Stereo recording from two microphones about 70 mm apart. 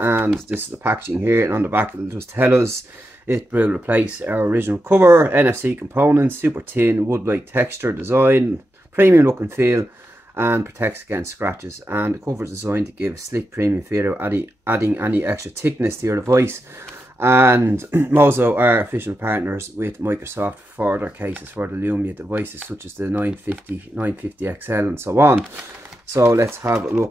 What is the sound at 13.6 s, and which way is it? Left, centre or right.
Speech, right.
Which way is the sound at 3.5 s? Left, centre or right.
Right.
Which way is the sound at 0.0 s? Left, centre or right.
Right.